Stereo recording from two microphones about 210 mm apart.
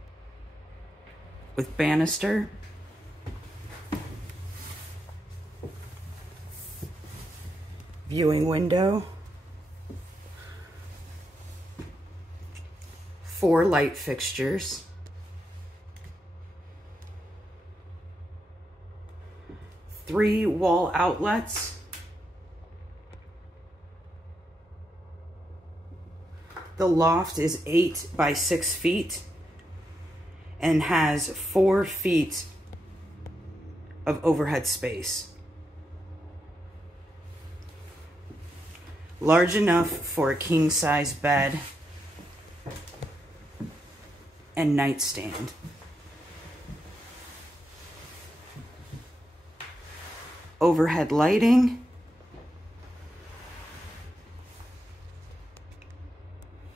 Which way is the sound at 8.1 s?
15° right (ahead or behind).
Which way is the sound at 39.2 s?
10° right (ahead or behind).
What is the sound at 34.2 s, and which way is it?
Speech, centre (ahead or behind).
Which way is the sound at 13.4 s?
5° right (ahead or behind).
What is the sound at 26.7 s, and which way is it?
Speech, 20° right (ahead or behind).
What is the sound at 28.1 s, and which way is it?
Speech, centre (ahead or behind).